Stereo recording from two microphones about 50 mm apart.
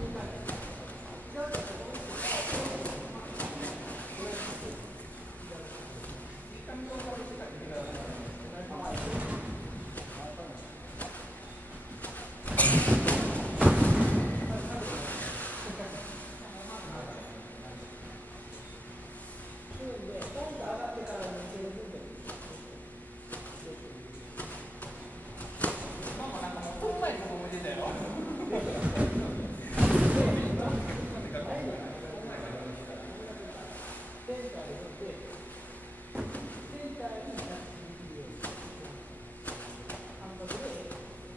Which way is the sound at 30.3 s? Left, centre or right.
Left.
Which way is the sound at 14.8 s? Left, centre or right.
Left.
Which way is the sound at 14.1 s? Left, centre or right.
Left.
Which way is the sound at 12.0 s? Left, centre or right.
Left.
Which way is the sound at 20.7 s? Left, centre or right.
Centre.